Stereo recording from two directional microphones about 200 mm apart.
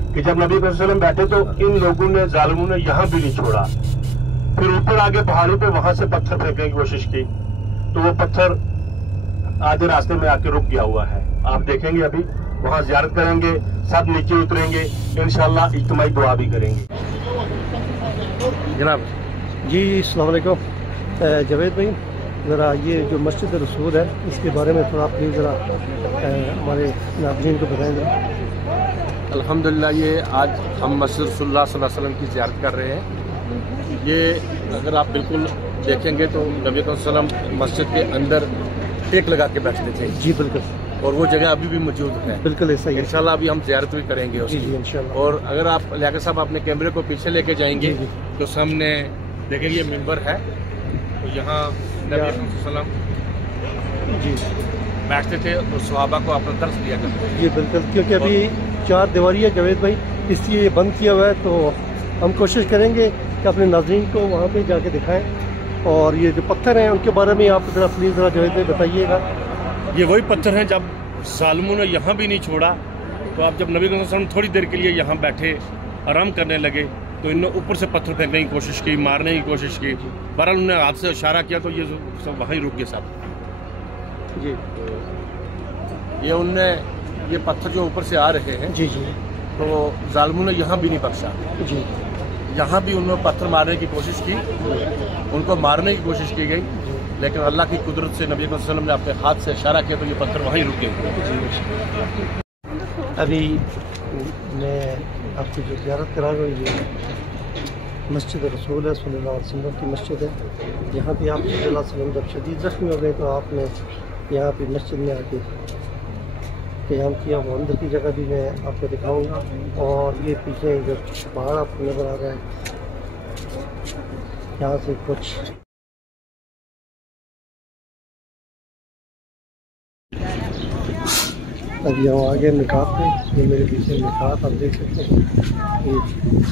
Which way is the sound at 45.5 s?
20° right (ahead or behind).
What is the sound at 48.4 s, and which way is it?
Speech, 60° right (ahead or behind).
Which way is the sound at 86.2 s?
20° right (ahead or behind).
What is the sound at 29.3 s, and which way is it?
Speech, 20° right (ahead or behind).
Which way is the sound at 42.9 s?
15° right (ahead or behind).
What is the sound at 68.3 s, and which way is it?
Speech, 10° left (ahead or behind).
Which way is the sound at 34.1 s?
20° right (ahead or behind).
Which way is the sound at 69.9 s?
50° right (ahead or behind).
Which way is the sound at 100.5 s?
40° right (ahead or behind).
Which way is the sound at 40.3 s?
10° left (ahead or behind).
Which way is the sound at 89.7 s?
15° right (ahead or behind).